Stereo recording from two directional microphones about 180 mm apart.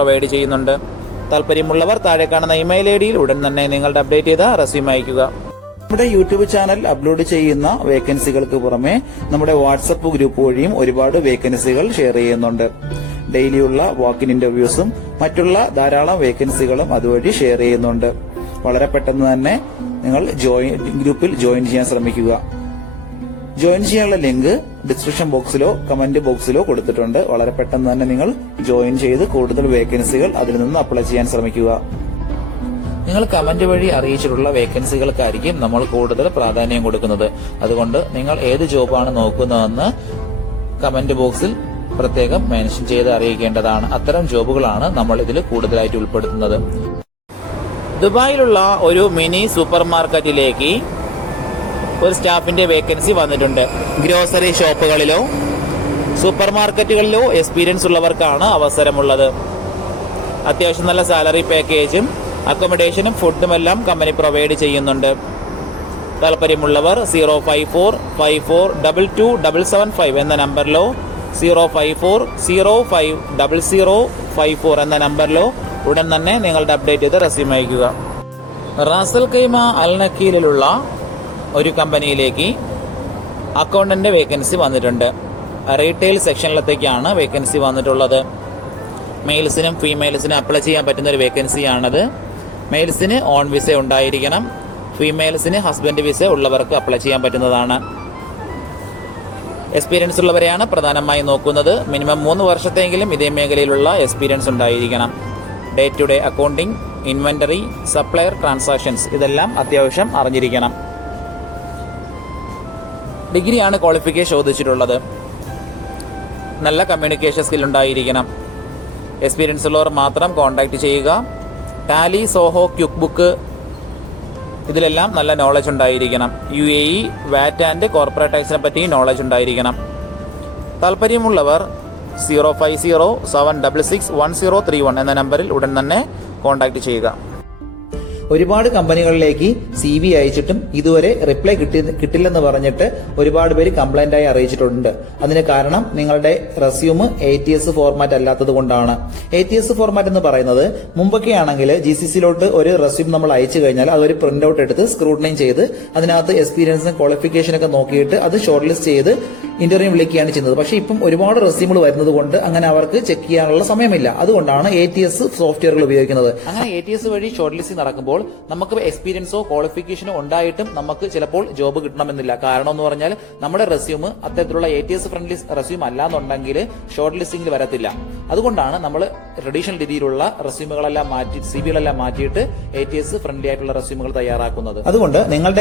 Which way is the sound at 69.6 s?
35° left (ahead or behind).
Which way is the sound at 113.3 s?
30° left (ahead or behind).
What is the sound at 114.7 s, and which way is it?
Speech, 30° left (ahead or behind).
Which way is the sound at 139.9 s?
40° left (ahead or behind).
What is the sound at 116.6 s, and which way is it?
A man's voice, 35° left (ahead or behind).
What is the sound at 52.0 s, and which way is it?
Speech, 30° left (ahead or behind).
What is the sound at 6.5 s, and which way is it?
Speech, 45° left (ahead or behind).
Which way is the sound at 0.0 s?
30° left (ahead or behind).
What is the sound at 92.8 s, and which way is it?
Speech, 45° left (ahead or behind).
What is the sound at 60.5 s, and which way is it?
Speech, 35° left (ahead or behind).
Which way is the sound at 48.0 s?
35° left (ahead or behind).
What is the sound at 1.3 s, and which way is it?
Speech, 40° left (ahead or behind).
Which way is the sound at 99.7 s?
40° left (ahead or behind).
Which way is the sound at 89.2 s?
35° left (ahead or behind).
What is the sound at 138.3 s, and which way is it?
A man's voice, 40° left (ahead or behind).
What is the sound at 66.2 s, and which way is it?
Speech, 35° left (ahead or behind).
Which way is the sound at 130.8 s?
30° left (ahead or behind).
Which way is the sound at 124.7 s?
40° left (ahead or behind).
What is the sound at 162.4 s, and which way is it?
A man's voice, 50° left (ahead or behind).